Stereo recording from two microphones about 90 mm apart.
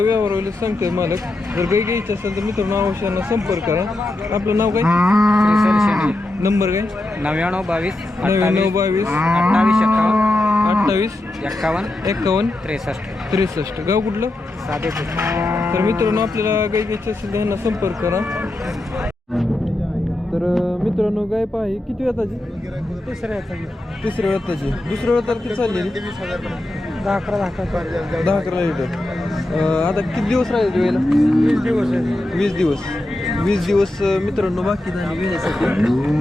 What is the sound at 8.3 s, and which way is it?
Speech, 30° right (ahead or behind).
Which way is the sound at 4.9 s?
5° right (ahead or behind).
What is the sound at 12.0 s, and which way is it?
Speech, 40° right (ahead or behind).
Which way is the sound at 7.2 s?
15° right (ahead or behind).